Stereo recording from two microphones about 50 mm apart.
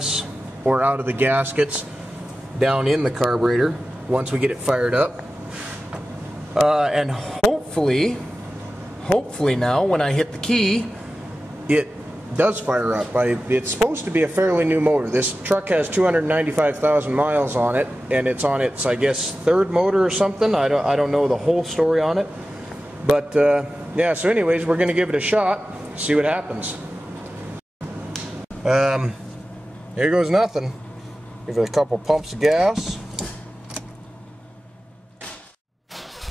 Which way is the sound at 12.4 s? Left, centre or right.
Right.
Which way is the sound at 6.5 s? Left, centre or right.
Centre.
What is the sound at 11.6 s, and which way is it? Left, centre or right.
A man's voice, centre.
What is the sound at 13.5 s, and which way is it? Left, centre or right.
Speech, right.